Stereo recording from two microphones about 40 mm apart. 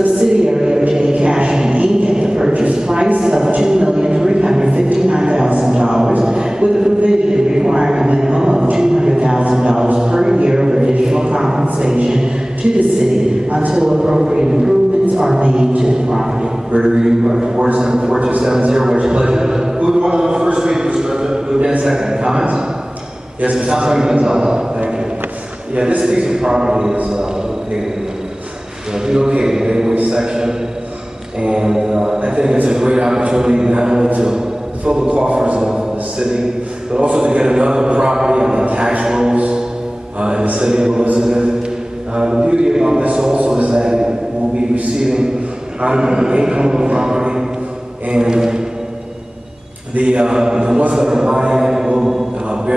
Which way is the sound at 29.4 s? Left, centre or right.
Centre.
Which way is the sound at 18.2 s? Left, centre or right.
Right.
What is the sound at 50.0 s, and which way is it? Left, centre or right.
A man's voice, right.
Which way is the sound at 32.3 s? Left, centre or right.
Right.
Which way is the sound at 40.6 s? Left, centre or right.
Centre.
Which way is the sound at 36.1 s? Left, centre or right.
Centre.